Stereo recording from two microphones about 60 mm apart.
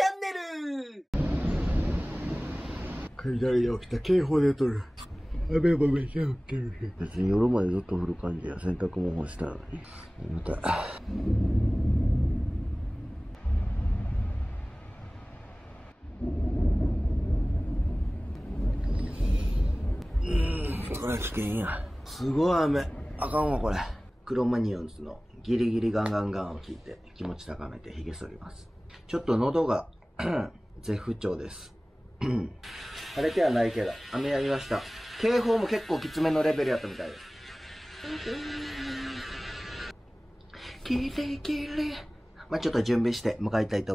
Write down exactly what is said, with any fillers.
チャンネル。雷で起きた警報で撮る。雨もめちゃ降ってるし。別に夜までずっと降る感じや。洗濯も干したらね。また。うーん、これは危険や。すごい雨。あかんわ、これ。クロマニオンズのギリギリガンガンガンを聞いて気持ち高めて髭剃ります。ちょっと喉が絶不調です。晴れてはないけど、雨やみました。警報も結構きつめのレベルやったみたいです。キリキリ。まあちょっと準備して向かいたいと思います。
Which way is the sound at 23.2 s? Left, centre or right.
Right.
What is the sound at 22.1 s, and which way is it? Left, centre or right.
Speech, centre.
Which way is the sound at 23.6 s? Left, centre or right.
Centre.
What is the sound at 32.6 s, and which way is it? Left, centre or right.
Speech, centre.